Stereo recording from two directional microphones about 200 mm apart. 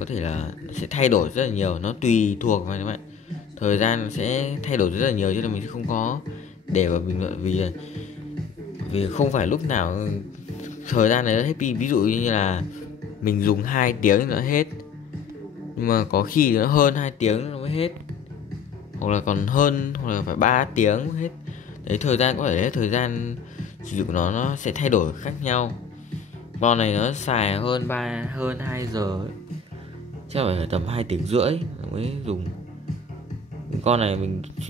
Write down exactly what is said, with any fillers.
có thể là nó sẽ thay đổi rất là nhiều, nó tùy thuộc vào các bạn, thời gian sẽ thay đổi rất là nhiều, cho nên mình sẽ không có để vào bình luận, vì vì không phải lúc nào thời gian này nó hết pin. Ví dụ như là mình dùng hai tiếng nó hết, nhưng mà có khi nó hơn hai tiếng nó mới hết, hoặc là còn hơn, hoặc là phải ba tiếng mới hết. Đấy, thời gian có thể thời gian sử dụng nó nó sẽ thay đổi khác nhau. Con này nó xài hơn ba hơn hai giờ ấy, chắc phải tầm hai tiếng rưỡi mới dùng. Con này mình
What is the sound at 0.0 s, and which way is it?
Speech, 35° left (ahead or behind).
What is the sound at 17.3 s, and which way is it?
Music, 30° left (ahead or behind).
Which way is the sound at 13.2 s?
45° left (ahead or behind).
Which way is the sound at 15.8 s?
45° left (ahead or behind).